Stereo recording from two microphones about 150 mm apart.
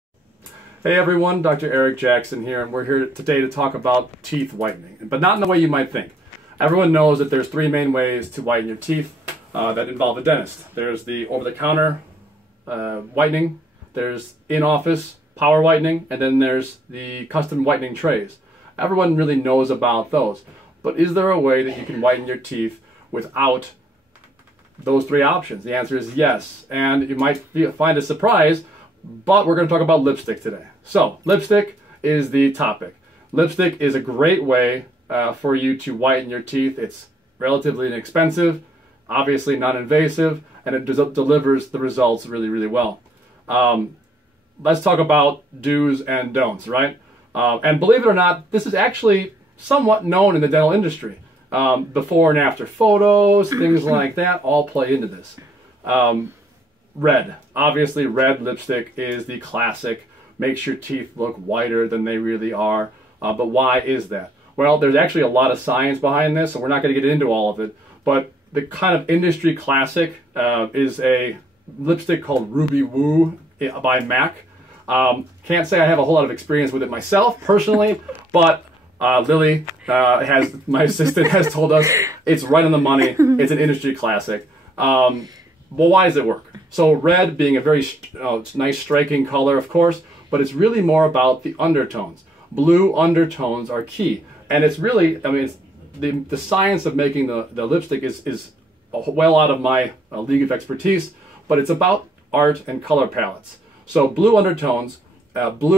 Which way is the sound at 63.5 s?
10° right (ahead or behind).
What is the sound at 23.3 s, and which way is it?
Speech, 15° right (ahead or behind).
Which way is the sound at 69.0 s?
10° right (ahead or behind).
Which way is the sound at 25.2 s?
5° right (ahead or behind).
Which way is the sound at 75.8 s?
15° right (ahead or behind).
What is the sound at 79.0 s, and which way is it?
Speech, 5° right (ahead or behind).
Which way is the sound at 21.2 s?
10° right (ahead or behind).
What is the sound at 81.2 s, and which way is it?
Speech, 20° right (ahead or behind).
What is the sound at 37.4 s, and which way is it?
Speech, 10° right (ahead or behind).